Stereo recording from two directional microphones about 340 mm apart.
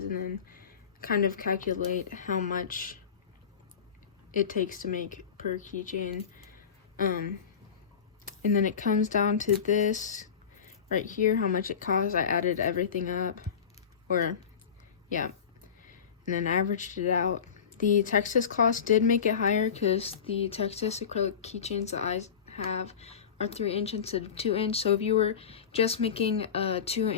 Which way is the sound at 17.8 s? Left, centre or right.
Left.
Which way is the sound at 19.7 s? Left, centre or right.
Centre.